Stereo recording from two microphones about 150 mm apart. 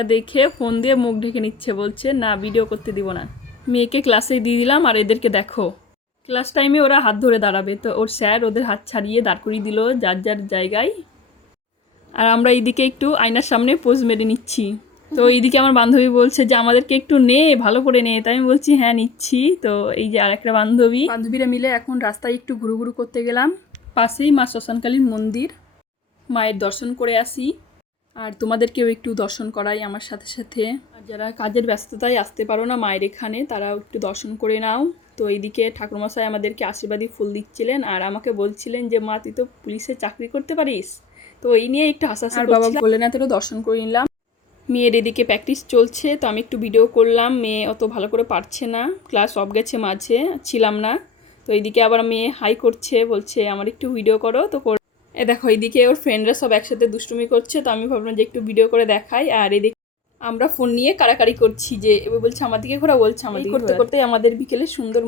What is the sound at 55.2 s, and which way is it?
Speech, 70° left (ahead or behind).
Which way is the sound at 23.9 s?
40° left (ahead or behind).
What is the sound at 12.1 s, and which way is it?
Speech, 50° left (ahead or behind).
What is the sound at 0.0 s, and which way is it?
Speech, 35° left (ahead or behind).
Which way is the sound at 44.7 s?
50° left (ahead or behind).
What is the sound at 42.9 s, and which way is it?
Speech, 30° left (ahead or behind).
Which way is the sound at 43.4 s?
25° left (ahead or behind).